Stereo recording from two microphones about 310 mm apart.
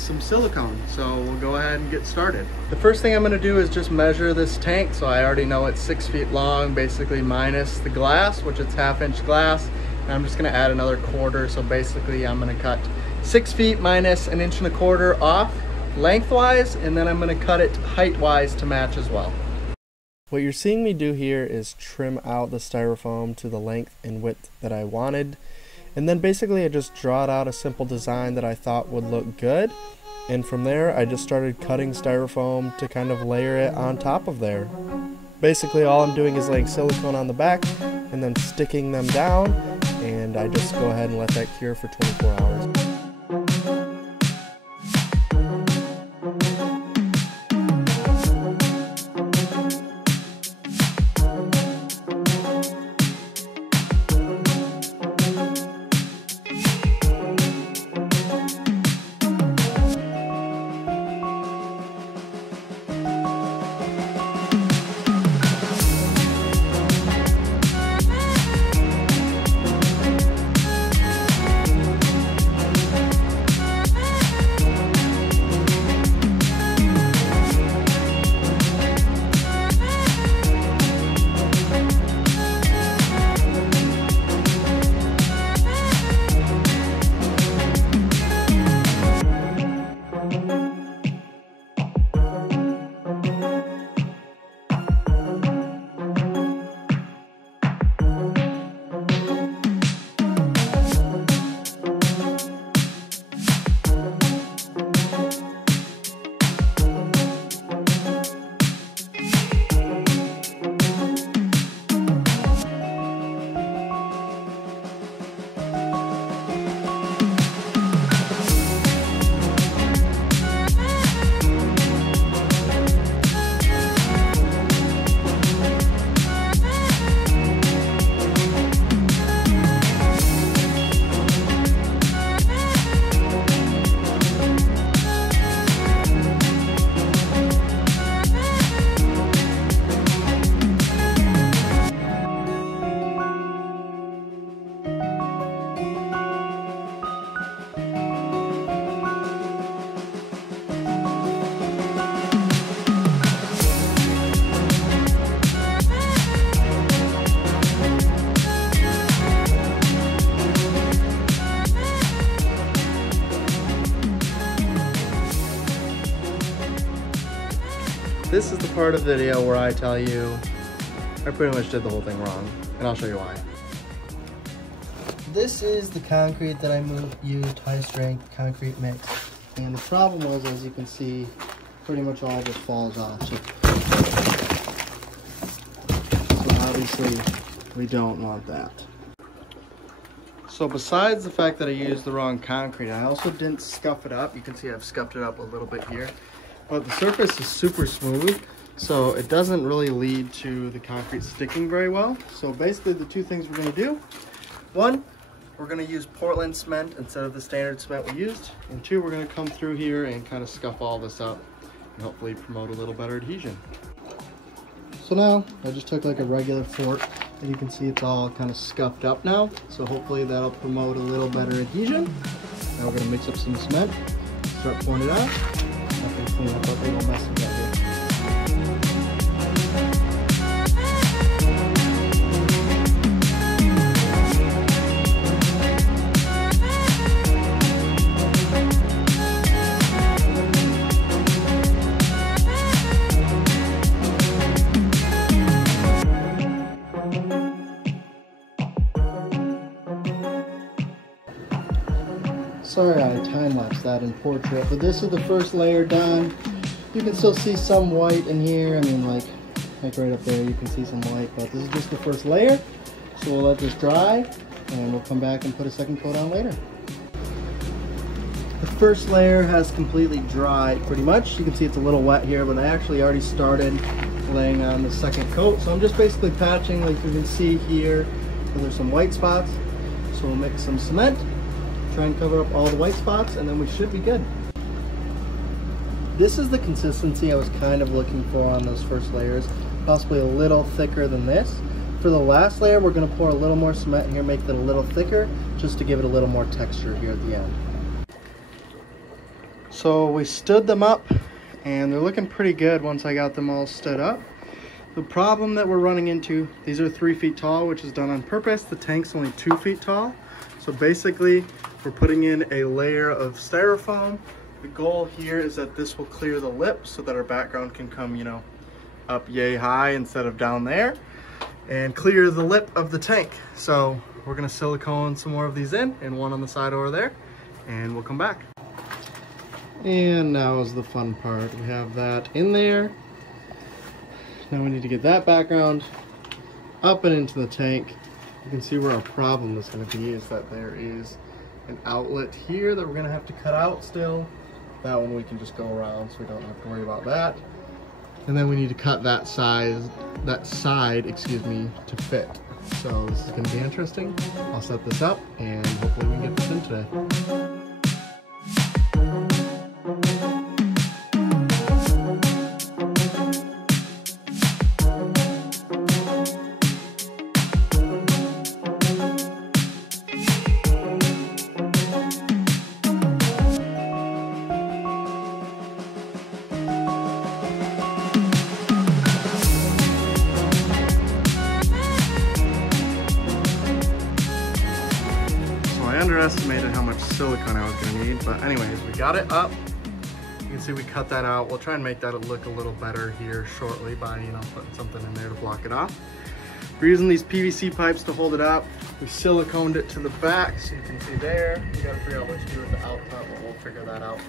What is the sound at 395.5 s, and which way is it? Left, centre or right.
Speech, centre.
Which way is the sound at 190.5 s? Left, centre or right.
Centre.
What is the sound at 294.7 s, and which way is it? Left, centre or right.
A man's voice, centre.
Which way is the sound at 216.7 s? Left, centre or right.
Centre.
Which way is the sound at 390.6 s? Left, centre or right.
Centre.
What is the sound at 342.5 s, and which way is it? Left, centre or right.
Speech, centre.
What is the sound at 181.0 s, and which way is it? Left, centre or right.
Speech, centre.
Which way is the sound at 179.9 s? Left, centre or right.
Right.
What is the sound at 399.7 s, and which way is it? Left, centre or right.
Speech, centre.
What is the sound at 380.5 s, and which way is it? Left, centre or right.
Music, centre.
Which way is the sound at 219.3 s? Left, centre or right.
Right.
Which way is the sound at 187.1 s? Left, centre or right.
Centre.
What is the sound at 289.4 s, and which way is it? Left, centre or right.
A man's voice, centre.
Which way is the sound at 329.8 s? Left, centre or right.
Centre.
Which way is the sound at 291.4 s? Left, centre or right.
Centre.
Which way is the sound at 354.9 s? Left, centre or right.
Centre.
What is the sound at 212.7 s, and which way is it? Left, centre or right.
Speech, centre.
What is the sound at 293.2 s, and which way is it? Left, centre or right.
Speech, right.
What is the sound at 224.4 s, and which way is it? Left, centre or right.
Speech, centre.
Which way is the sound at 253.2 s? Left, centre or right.
Centre.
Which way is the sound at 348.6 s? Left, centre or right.
Centre.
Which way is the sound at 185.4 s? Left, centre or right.
Centre.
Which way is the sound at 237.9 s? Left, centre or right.
Centre.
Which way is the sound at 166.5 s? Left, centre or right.
Centre.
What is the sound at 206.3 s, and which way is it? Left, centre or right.
Speech, centre.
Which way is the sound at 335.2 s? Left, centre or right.
Right.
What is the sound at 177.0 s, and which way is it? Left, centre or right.
Speech, centre.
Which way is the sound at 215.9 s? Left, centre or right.
Right.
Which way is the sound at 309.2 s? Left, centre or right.
Centre.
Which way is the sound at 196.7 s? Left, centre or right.
Centre.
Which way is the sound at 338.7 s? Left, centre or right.
Centre.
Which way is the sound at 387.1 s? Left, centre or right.
Centre.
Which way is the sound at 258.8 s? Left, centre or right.
Centre.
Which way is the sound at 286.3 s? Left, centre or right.
Centre.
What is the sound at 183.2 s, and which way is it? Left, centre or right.
Breaking, centre.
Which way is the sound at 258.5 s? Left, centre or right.
Centre.